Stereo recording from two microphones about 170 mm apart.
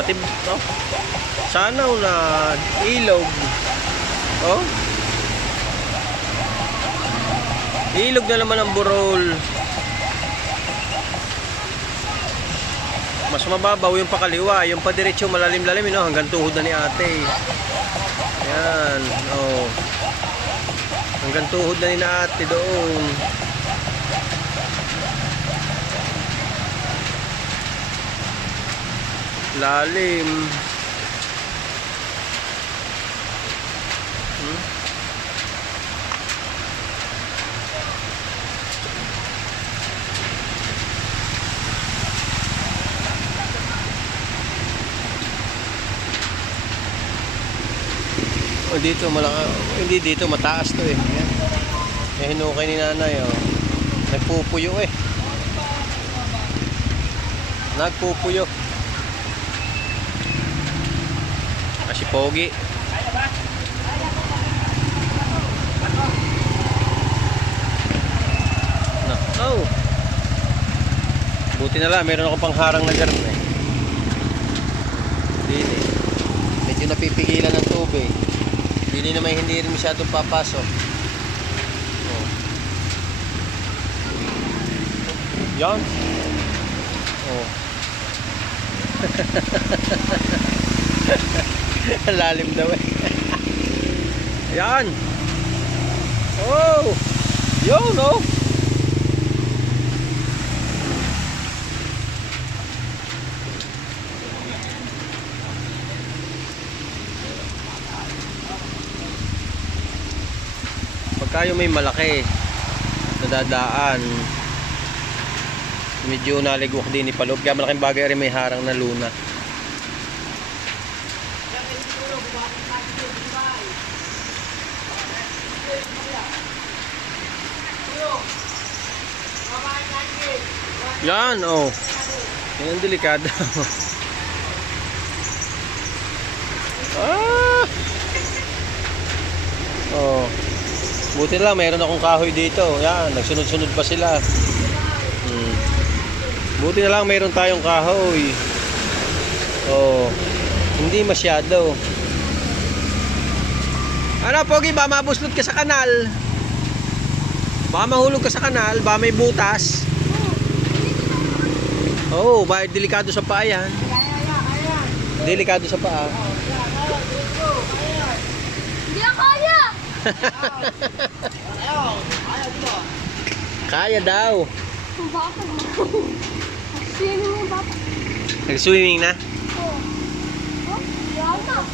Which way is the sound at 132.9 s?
5° left (ahead or behind).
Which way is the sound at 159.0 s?
Centre (ahead or behind).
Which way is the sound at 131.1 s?
10° left (ahead or behind).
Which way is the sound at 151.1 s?
5° left (ahead or behind).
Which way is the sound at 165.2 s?
Centre (ahead or behind).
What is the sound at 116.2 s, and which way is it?
Speech, 5° left (ahead or behind).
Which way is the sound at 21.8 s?
20° left (ahead or behind).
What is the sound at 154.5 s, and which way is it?
Speech, centre (ahead or behind).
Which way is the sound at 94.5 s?
10° left (ahead or behind).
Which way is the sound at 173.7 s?
15° right (ahead or behind).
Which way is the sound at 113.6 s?
5° left (ahead or behind).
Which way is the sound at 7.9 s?
10° left (ahead or behind).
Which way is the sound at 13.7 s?
10° left (ahead or behind).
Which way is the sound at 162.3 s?
5° right (ahead or behind).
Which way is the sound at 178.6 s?
Centre (ahead or behind).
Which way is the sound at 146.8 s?
5° left (ahead or behind).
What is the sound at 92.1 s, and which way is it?
Speech, centre (ahead or behind).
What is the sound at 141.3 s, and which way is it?
Speech, centre (ahead or behind).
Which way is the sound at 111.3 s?
5° left (ahead or behind).